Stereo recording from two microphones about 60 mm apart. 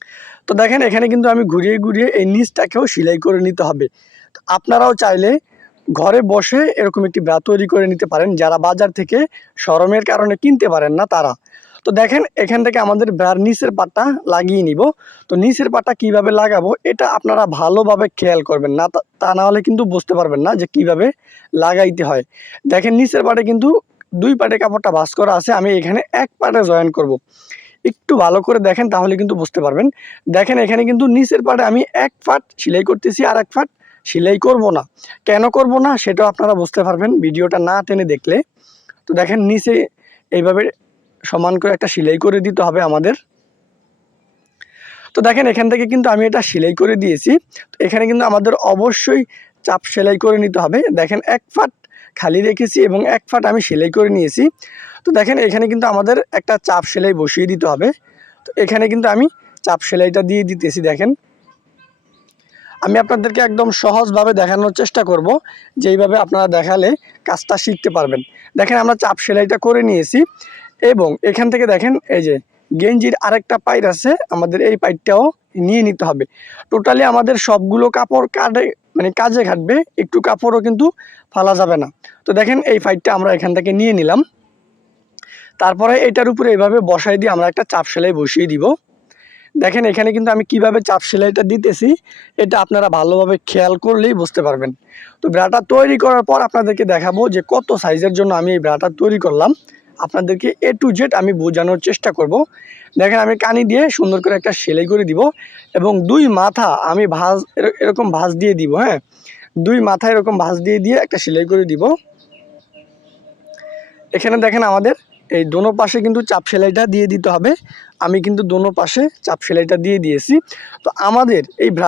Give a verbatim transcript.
তো দেখেন এখানে কিন্তু আমি ঘুরিয়ে ঘুরিয়ে এই নিচটাকেও সেলাই করে নিতে হবে। তো আপনারাও চাইলে ঘরে বসে এরকম একটি ব্রা তৈরি করে নিতে পারেন, যারা বাজার থেকে শরমের কারণে কিনতে পারেন না তারা। তো দেখেন এখান থেকে আমাদের ব্রার নিচের পাটটা লাগিয়ে নিব। তো নিচের পাটটা কিভাবে লাগাবো এটা আপনারা ভালোভাবে খেয়াল করবেন, না তা না হলে কিন্তু বুঝতে পারবেন না যে কিভাবে লাগাইতে হয়। দেখেন নিচের পাটে কিন্তু দুই পাটে কাপড়টা ভাঁজ করা আছে, আমি এখানে এক পাটে জয়েন করব। একটু ভালো করে দেখেন তাহলে কিন্তু বুঝতে পারবেন। দেখেন এখানে কিন্তু নিচের পাটে আমি এক পাট সেলাই করতেছি, আর এক পাট সেলাই করব না। কেন করব না সেটাও আপনারা বুঝতে পারবেন ভিডিওটা না টেনে দেখলে। তো দেখেন নিচে এইভাবে সমান করে একটা সেলাই করে দিতে হবে আমাদের। তো দেখেন এখান থেকে কিন্তু আমি এটা সেলাই করে দিয়েছি। তো এখানে কিন্তু আমাদের অবশ্যই চাপ সেলাই করে নিতে হবে। দেখেন এক পাট খালি রেখেছি এবং এক পাট আমি সেলাই করে নিয়েছি। তো দেখেন এখানে কিন্তু আমাদের একটা চাপ সেলাই বসিয়ে দিতে হবে। তো এখানে কিন্তু আমি চাপ সেলাইটা দিয়ে দিতেছি। দেখেন আমি আপনাদেরকে একদম সহজভাবে দেখানোর চেষ্টা করব, যেইভাবে আপনারা দেখালে কাজটা শিখতে পারবেন। দেখেন আমরা চাপ সেলাইটা করে নিয়েছি এবং এখান থেকে দেখেন এই যে গেঞ্জির আরেকটা পাইট আছে, আমাদের এই পাইটটাও নিয়ে নিতে হবে। টোটালি আমাদের সবগুলো কাপড় কাটে মানে কাজে খাটবে, একটু কাপড়ও কিন্তু ফালা যাবে না। তো দেখেন এই পাইটটা আমরা এখান থেকে নিয়ে নিলাম। তারপরে এটার উপরে এইভাবে বসাই দিয়ে আমরা একটা চাপ সেলাই বসিয়ে দিব। দেখেন এখানে কিন্তু আমি কিভাবে চাপ সেলাইটা দিতেছি এটা আপনারা ভালোভাবে খেয়াল করলেই বুঝতে পারবেন। তো ব্রাটা তৈরি করার পর আপনাদেরকে দেখাবো যে কত সাইজের জন্য আমি এই ব্রাটা তৈরি করলাম, আপনাদেরকে এ টু জেড আমি বোঝানোর চেষ্টা করব। দেখেন আমি কানি দিয়ে সুন্দর করে একটা সেলাই করে দিব এবং দুই মাথা আমি ভাঁজ এরকম ভাঁজ দিয়ে দিব। হ্যাঁ, দুই মাথা এরকম ভাঁজ দিয়ে দিয়ে একটা সেলাই করে দিব। এখানে দেখেন আমাদের এই দোনো পাশে কিন্তু চাপ সেলাইটা দিয়ে দিতে হবে। আমি কিন্তু দোনো পাশে চাপ সেলাইটা দিয়ে দিয়েছি। তো আমাদের এই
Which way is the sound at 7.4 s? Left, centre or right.
Left.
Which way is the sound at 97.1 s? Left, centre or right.
Left.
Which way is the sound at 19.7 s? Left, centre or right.
Left.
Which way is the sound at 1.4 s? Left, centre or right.
Left.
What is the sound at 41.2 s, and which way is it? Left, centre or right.
A man's voice, left.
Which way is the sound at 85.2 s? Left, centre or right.
Left.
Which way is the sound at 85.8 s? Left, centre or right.
Left.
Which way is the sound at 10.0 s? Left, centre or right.
Left.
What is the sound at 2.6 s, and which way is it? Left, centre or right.
Speech, left.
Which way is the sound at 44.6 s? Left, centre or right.
Left.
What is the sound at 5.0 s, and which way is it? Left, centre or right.
Speech, left.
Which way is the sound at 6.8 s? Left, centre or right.
Left.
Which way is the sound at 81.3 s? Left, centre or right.
Left.